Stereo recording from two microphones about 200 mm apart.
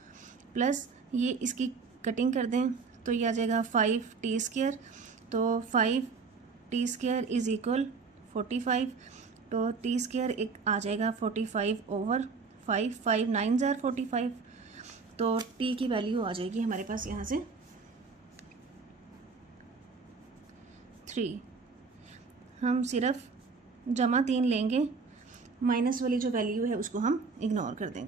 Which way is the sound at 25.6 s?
45° right (ahead or behind).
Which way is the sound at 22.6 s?
35° right (ahead or behind).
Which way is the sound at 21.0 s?
35° right (ahead or behind).